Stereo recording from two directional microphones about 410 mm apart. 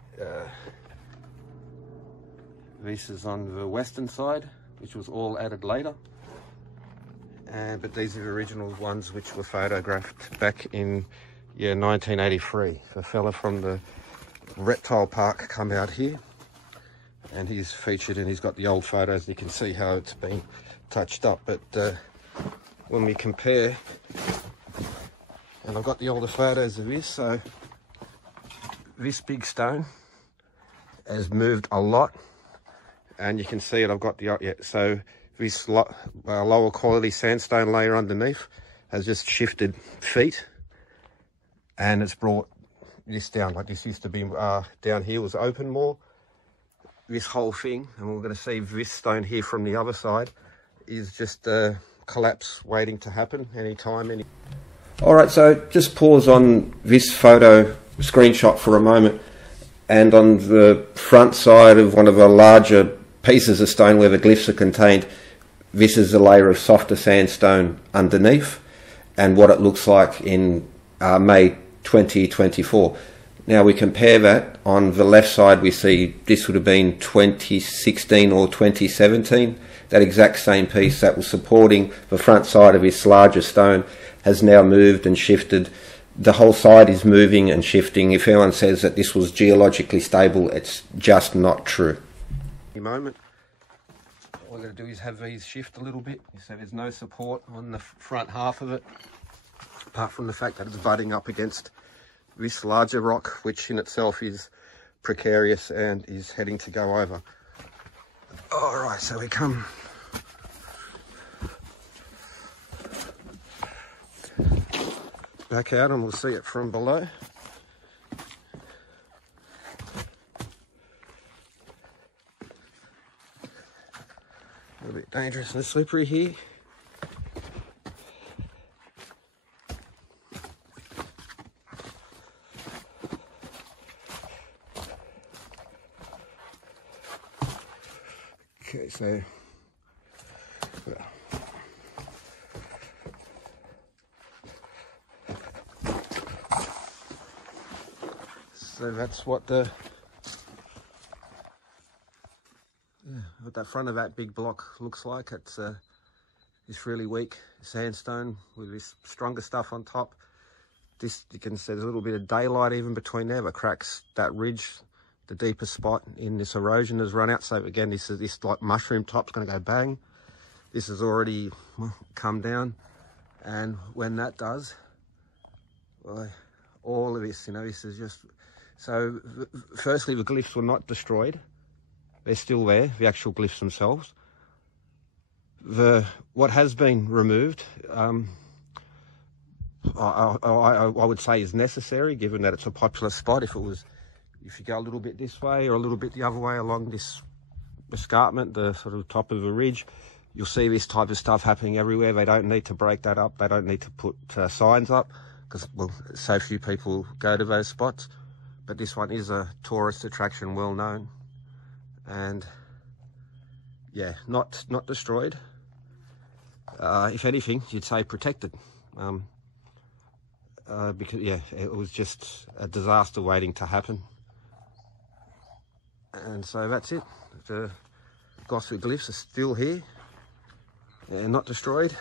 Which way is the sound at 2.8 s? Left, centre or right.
Centre.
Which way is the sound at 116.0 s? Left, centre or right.
Centre.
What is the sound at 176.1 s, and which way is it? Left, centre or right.
Speech, centre.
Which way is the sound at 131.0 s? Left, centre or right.
Centre.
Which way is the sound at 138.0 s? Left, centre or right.
Centre.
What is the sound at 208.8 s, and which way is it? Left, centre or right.
Speech, centre.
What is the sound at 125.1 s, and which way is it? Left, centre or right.
Speech, centre.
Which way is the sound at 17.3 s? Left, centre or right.
Centre.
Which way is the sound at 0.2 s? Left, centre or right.
Centre.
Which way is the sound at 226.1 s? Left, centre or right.
Centre.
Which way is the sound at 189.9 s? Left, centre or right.
Centre.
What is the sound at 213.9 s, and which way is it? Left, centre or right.
Speech, centre.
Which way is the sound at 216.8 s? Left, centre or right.
Centre.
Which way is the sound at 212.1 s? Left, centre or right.
Centre.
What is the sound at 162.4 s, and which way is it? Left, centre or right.
Speech, centre.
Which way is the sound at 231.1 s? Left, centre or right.
Centre.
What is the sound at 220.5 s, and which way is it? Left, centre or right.
Speech, centre.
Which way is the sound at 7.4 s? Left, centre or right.
Centre.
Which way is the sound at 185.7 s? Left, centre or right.
Centre.